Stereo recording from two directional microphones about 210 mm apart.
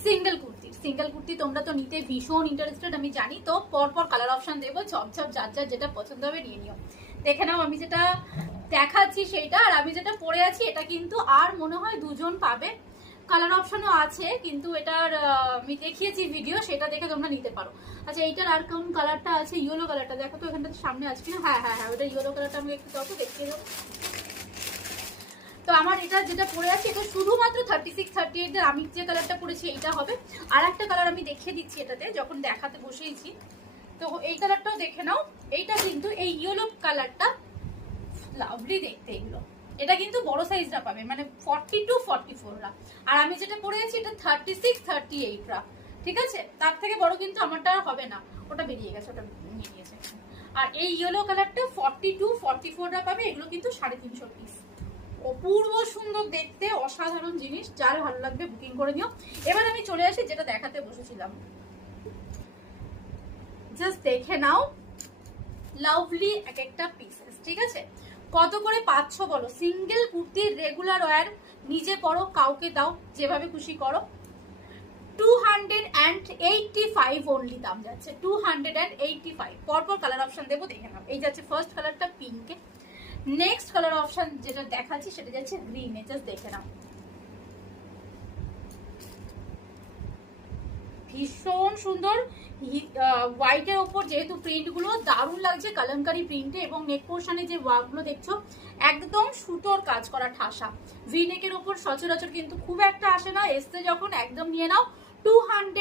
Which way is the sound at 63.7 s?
10° right (ahead or behind).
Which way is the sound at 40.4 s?
15° right (ahead or behind).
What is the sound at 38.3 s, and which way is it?
A woman's voice, 15° right (ahead or behind).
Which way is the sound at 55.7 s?
15° right (ahead or behind).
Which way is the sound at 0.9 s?
10° right (ahead or behind).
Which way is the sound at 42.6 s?
15° right (ahead or behind).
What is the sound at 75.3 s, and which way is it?
A woman's voice, 15° right (ahead or behind).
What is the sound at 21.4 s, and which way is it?
A woman's voice, 15° right (ahead or behind).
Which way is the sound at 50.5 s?
15° right (ahead or behind).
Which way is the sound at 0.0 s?
15° right (ahead or behind).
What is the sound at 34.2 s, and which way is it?
A woman's voice, 15° right (ahead or behind).